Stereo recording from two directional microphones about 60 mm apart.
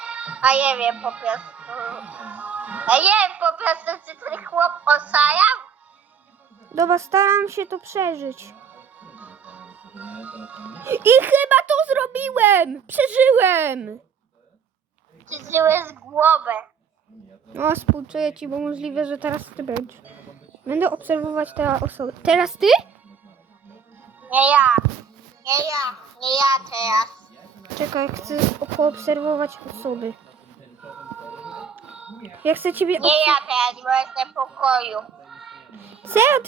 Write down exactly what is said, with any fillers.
A ja wiem po prostu. Ja nie wiem po prostu, czy ten chłop osajał? Dobra, staram się to przeżyć. I chyba to zrobiłem! Przeżyłem! Przeżyłeś głowę. No, współczuję ci, bo możliwe, że teraz ty będziesz. Będę obserwować te osoby. Teraz ty? Nie ja. Nie ja. Nie ja teraz. Czekaj, chcę poobserwować osoby. Ja chcę ciebie... Nie ja teraz, bo jestem w pokoju. Co?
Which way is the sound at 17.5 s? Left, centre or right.
Right.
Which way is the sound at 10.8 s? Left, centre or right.
Right.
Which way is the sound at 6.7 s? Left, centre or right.
Right.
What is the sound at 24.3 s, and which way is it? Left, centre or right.
Speech, right.